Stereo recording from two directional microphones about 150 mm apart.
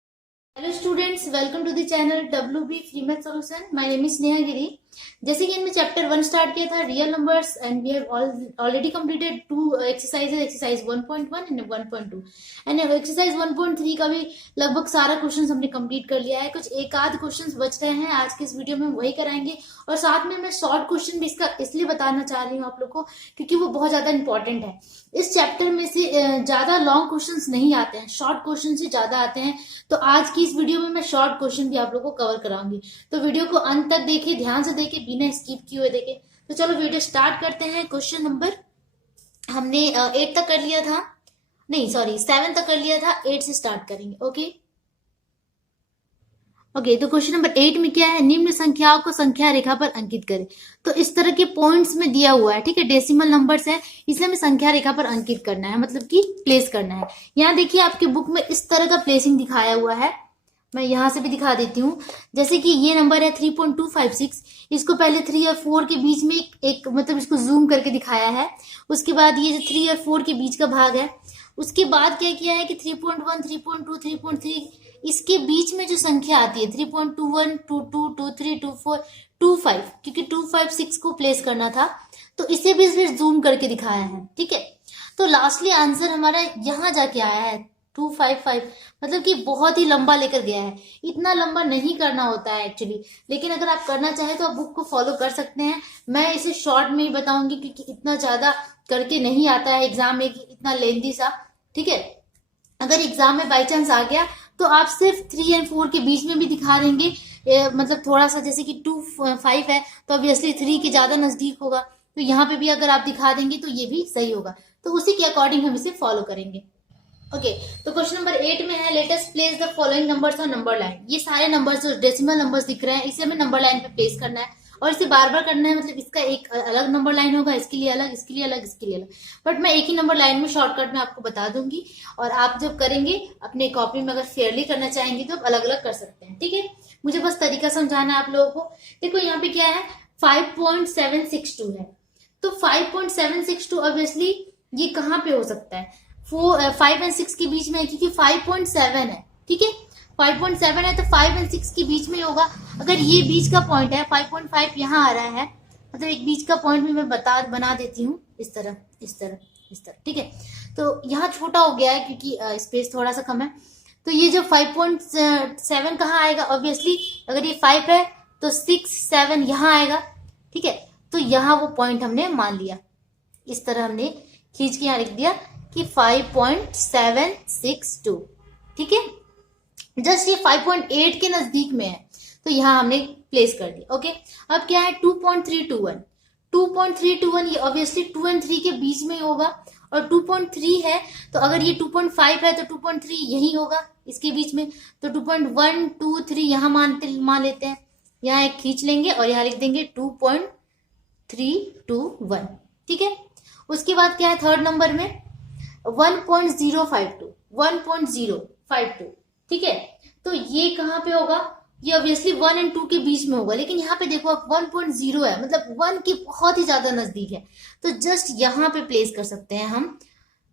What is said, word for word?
Hello students, welcome to the channel W B free math solution. My name is Neha गिरी। जैसे कि हमने chapter one start किया था real numbers and we have already completed to exercises, exercise one point one and one point two and exercise one point three का भी लगभग सारा question हमने कंप्लीट कर लिया है। कुछ एक आध क्वेश्चन बच रहे हैं, आज के इस वीडियो में वही कराएंगे और साथ में मैं शॉर्ट क्वेश्चन भी इसका इसलिए बताना चाह रही हूँ आप लोग को क्योंकि वो बहुत ज्यादा इंपॉर्टेंट है। इस चैप्टर में से ज्यादा लॉन्ग क्वेश्चंस नहीं आते हैं, शॉर्ट क्वेश्चन ही ज्यादा आते हैं। तो आज की इस वीडियो में मैं शॉर्ट क्वेश्चन भी आप लोग को कवर कराऊंगी, तो वीडियो को अंत तक देखिए, ध्यान से देखिए, बिना स्किप किए हुए देखे। तो चलो वीडियो स्टार्ट करते हैं। क्वेश्चन नंबर हमने एट तक कर लिया था, नहीं सॉरी सेवन तक कर लिया था, एट से स्टार्ट करेंगे। ओके ओके तो क्वेश्चन नंबर एट में क्या है, निम्न संख्याओं को संख्या रेखा पर अंकित करें। तो इस तरह के पॉइंट्स में दिया हुआ है, ठीक है, डेसिमल नंबर्स है, इसलिए हमें संख्या रेखा पर अंकित करना है, मतलब कि प्लेस करना है। यहाँ देखिए आपके बुक में इस तरह का प्लेसिंग दिखाया हुआ है, मैं यहां से भी दिखा देती हूँ। जैसे कि ये नंबर है three point two five six, इसको पहले थ्री और फोर के बीच में एक, एक मतलब इसको जूम करके दिखाया है। उसके बाद ये जो थ्री और फोर के बीच का भाग है, उसके बाद क्या किया है कि three point one, three point two, three point three, इसके बीच में जो संख्या आती है three point two one, to to, to three, to four, to five, क्योंकि टू फाइव सिक्स को प्लेस करना था तो इसे भी फिर जूम करके दिखाया है, ठीक है। तो लास्टली आंसर हमारा यहाँ जाके आया है टू फाइव फाइव, मतलब कि बहुत ही लंबा लेकर गया है। इतना लंबा नहीं करना होता है एक्चुअली, लेकिन अगर आप करना चाहें तो आप बुक को फॉलो कर सकते हैं। मैं इसे शॉर्ट में ही बताऊंगी क्योंकि इतना ज्यादा करके नहीं आता है एग्जाम में, इतना लेंथी सा, ठीक है। अगर एग्जाम में बाई चांस आ गया तो आप सिर्फ थ्री एंड फोर के बीच में भी दिखा देंगे, ए, मतलब थोड़ा सा, जैसे कि टू फाइव है तो ऑब्वियसली थ्री के ज्यादा नजदीक होगा, तो यहाँ पे भी अगर आप दिखा देंगे तो ये भी सही होगा। तो उसी के अकॉर्डिंग हम इसे फॉलो करेंगे। ओके okay, तो क्वेश्चन नंबर एट में है let us place the following numbers on number line. ये सारे नंबर्स जो डेसिमल नंबर्स दिख रहे हैं इसे हमें नंबर लाइन पे प्लेस करना है और इसे बार बार करना है, मतलब इसका एक अलग नंबर लाइन होगा, इसके लिए अलग, इसके लिए अलग, इसके लिए अलग, बट मैं एक ही नंबर लाइन में शॉर्टकट में आपको बता दूंगी और आप जब करेंगे अपने कॉपी में अगर फेयरली करना चाहेंगे तो आप अलग अलग कर सकते हैं, ठीक है। मुझे बस तरीका समझाना है आप लोगों को। देखो यहाँ पे क्या है, five point seven six to है, तो five point seven six to obviously ये कहाँ पे हो सकता है, फोर फाइव एंड सिक्स के बीच में है क्योंकि फाइव पॉइंट सेवन है, ठीक है, फाइव पॉइंट सेवन है तो फाइव एंड सिक्स के बीच में होगा। अगर ये बीच का पॉइंट है, फाइव पॉइंट फाइव यहाँ आ रहा है, मतलब एक बीच का पॉइंट भी मैं बता बना देती हूँ, इस तरह इस तरह इस तरह, ठीक है। तो यहाँ छोटा हो गया है क्योंकि स्पेस थोड़ा सा कम है। तो ये जो फाइव पॉइंट सेवन कहाँ आएगा, ऑब्वियसली अगर ये फाइव है तो सिक्स सेवन यहाँ आएगा, ठीक है। तो यहाँ वो पॉइंट हमने मान लिया, इस तरह हमने खींच के यहाँ लिख दिया कि five point seven six to, ठीक है। जस्ट ये फाइव पॉइंट एट के नजदीक में है तो यहाँ हमने प्लेस कर दिया। ओके अब क्या है two point three to one, two point three to one ये ऑब्वियसली टू एंड थ्री के बीच में होगा और टू पॉइंट थ्री है तो अगर ये टू पॉइंट फाइव है तो टू पॉइंट थ्री यही होगा इसके बीच में, तो two point one two three यहाँ मानते मान लेते हैं, यहाँ एक खींच लेंगे और यहाँ लिख देंगे two point three to one, ठीक है। उसके बाद क्या है थर्ड नंबर में one point zero five to, one point zero five to, ठीक है। तो ये कहाँ पे होगा, ये ऑब्वियसली वन एंड टू के बीच में होगा, लेकिन यहाँ पे देखो आप वन पॉइंट जीरो है, मतलब वन के बहुत ही ज्यादा नजदीक है, तो जस्ट यहाँ पे प्लेस कर सकते हैं हम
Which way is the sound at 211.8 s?
35° right (ahead or behind).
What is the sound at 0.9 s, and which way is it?
A woman's voice, 30° right (ahead or behind).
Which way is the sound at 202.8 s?
25° right (ahead or behind).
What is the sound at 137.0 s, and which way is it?
A woman's voice, 25° right (ahead or behind).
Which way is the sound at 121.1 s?
30° right (ahead or behind).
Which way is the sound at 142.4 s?
25° right (ahead or behind).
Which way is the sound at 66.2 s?
20° right (ahead or behind).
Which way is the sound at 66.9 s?
20° right (ahead or behind).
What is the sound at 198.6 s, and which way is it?
A woman's voice, 40° right (ahead or behind).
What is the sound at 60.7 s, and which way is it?
A woman's voice, 10° right (ahead or behind).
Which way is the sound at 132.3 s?
25° right (ahead or behind).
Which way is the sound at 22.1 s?
30° right (ahead or behind).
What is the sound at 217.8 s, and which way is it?
A woman's voice, 45° right (ahead or behind).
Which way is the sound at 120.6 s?
15° right (ahead or behind).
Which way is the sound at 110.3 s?
40° right (ahead or behind).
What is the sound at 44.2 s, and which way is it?
Speech, 35° right (ahead or behind).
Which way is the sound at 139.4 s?
35° right (ahead or behind).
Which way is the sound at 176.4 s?
20° right (ahead or behind).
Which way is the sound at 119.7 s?
30° right (ahead or behind).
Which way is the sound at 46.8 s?
10° right (ahead or behind).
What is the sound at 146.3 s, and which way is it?
A woman's voice, 15° right (ahead or behind).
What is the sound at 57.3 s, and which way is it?
A woman's voice, 25° right (ahead or behind).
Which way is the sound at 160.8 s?
15° right (ahead or behind).